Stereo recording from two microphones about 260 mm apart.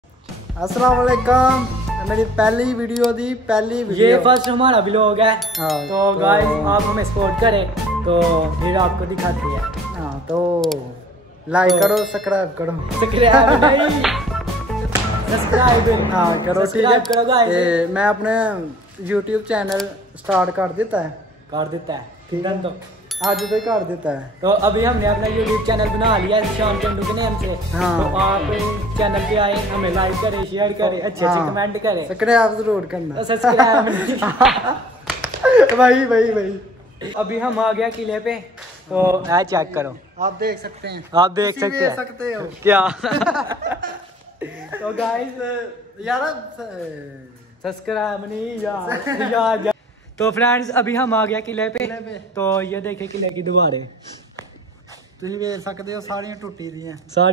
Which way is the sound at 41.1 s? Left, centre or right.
Centre.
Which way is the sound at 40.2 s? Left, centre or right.
Right.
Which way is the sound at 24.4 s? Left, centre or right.
Centre.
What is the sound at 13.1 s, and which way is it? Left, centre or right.
Speech, centre.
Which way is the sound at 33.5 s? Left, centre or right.
Centre.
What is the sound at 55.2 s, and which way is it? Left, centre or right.
Speech, centre.